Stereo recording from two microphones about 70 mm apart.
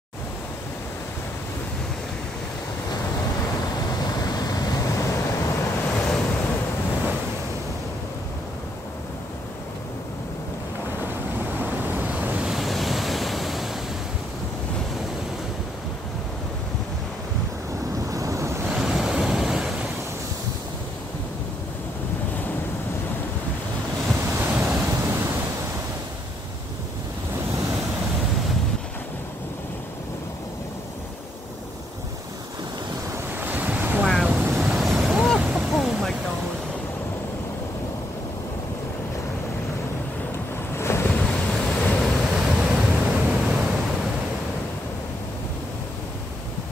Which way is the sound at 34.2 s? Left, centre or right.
Right.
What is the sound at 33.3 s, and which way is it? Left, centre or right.
Waves, right.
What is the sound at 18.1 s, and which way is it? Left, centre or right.
Waves, right.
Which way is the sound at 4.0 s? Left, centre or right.
Left.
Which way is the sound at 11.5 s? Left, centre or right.
Right.